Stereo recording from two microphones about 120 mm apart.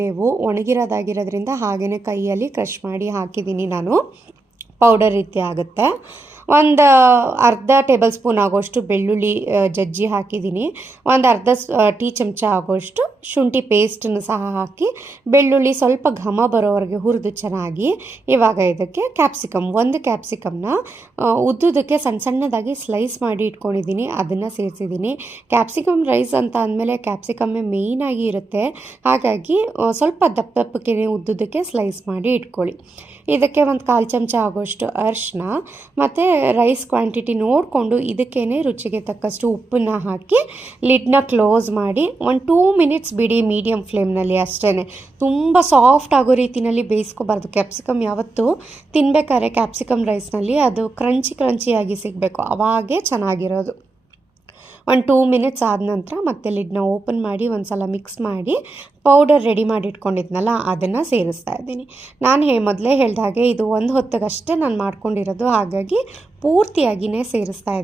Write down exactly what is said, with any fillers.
ಬೇವು ಒಣಗಿರೋದಾಗಿರೋದ್ರಿಂದ ಹಾಗೆಯೇ ಕೈಯಲ್ಲಿ ಕ್ರಷ್ ಮಾಡಿ ಹಾಕಿದ್ದೀನಿ ನಾನು. ಪೌಡರ್ ರೀತಿ ಆಗುತ್ತೆ. ಒಂದು ಅರ್ಧ ಟೇಬಲ್ ಸ್ಪೂನ್ ಆಗೋಷ್ಟು ಬೆಳ್ಳುಳ್ಳಿ ಜಜ್ಜಿ ಹಾಕಿದ್ದೀನಿ. ಒಂದು ಅರ್ಧ ಟೀ ಚಮಚ ಆಗೋಷ್ಟು ಶುಂಠಿ ಪೇಸ್ಟನ್ನು ಸಹ ಹಾಕಿ ಬೆಳ್ಳುಳ್ಳಿ ಸ್ವಲ್ಪ ಘಮ ಬರೋವರೆಗೆ ಹುರಿದು ಚೆನ್ನಾಗಿ. ಇವಾಗ ಇದಕ್ಕೆ ಕ್ಯಾಪ್ಸಿಕಮ್, ಒಂದು ಕ್ಯಾಪ್ಸಿಕಮ್ನ ಉದ್ದುದಕ್ಕೆ ಸಣ್ಣ ಸಣ್ಣದಾಗಿ ಸ್ಲೈಸ್ ಮಾಡಿ ಇಟ್ಕೊಂಡಿದ್ದೀನಿ, ಅದನ್ನು ಸೇರಿಸಿದ್ದೀನಿ. ಕ್ಯಾಪ್ಸಿಕಮ್ ರೈಸ್ ಅಂತ ಅಂದಮೇಲೆ ಕ್ಯಾಪ್ಸಿಕಮ್ಮೇ ಮೇಯ್ನಾಗಿ ಇರುತ್ತೆ, ಹಾಗಾಗಿ ಸ್ವಲ್ಪ ದಪ್ಪ ದಪ್ಪಕ್ಕೆ ಉದ್ದುದಕ್ಕೆ ಸ್ಲೈಸ್ ಮಾಡಿ ಇಟ್ಕೊಳ್ಳಿ. ಇದಕ್ಕೆ ಒಂದು ಕಾಲು ಚಮಚ ಆಗೋಷ್ಟು ಅರಿಶಿನ ಮತ್ತು ರೈಸ್ ಕ್ವಾಂಟಿಟಿ ನೋಡಿಕೊಂಡು ಇದಕ್ಕೇ ರುಚಿಗೆ ತಕ್ಕಷ್ಟು ಉಪ್ಪನ್ನು ಹಾಕಿ ಲಿಡ್ನ ಕ್ಲೋಸ್ ಮಾಡಿ ಒಂದು ಟೂ ಮಿನಿಟ್ಸ್ ಬಿಡಿ ಮೀಡಿಯಮ್ ಫ್ಲೇಮ್ನಲ್ಲಿ ಅಷ್ಟೇ. ತುಂಬ ಸಾಫ್ಟ್ ಆಗೋ ರೀತಿಯಲ್ಲಿ ಬೇಯಿಸ್ಕೋಬಾರ್ದು. ಕ್ಯಾಪ್ಸಿಕಮ್ ಯಾವತ್ತೂ ತಿನ್ನಬೇಕಾದ್ರೆ ಕ್ಯಾಪ್ಸಿಕಮ್ ರೈಸ್ನಲ್ಲಿ ಅದು ಕ್ರಂಚಿ ಕ್ರಂಚಿಯಾಗಿ ಸಿಗಬೇಕು, ಅವಾಗೇ ಚೆನ್ನಾಗಿರೋದು. ಒಂದು ಟೂ ಮಿನಿಟ್ಸ್ ಆದ ನಂತರ ಮತ್ತೆ ಲಿಡ್ನ ಓಪನ್ ಮಾಡಿ ಒಂದು ಸಲ ಮಿಕ್ಸ್ ಮಾಡಿ ಪೌಡರ್ ರೆಡಿ ಮಾಡಿ ಇಟ್ಕೊಂಡಿದ್ನಲ್ಲ ಅದನ್ನು ಸೇರಿಸ್ತಾ ಇದ್ದೀನಿ. ನಾನು ಹೇ ಮೊದಲೇ ಹೇಳಿದ ಹಾಗೆ ಇದು ಒಂದು ಹೊತ್ತಿಗಷ್ಟೇ ನಾನು ಮಾಡ್ಕೊಂಡಿರೋದು, ಹಾಗಾಗಿ ಪೂರ್ತಿಯಾಗಿಯೇ ಸೇರಿಸ್ತಾ ಇದ್ದೀನಿ.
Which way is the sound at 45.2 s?
5° right (ahead or behind).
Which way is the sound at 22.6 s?
20° right (ahead or behind).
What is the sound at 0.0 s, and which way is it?
A woman's voice, 20° right (ahead or behind).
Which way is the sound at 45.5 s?
10° right (ahead or behind).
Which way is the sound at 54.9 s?
15° right (ahead or behind).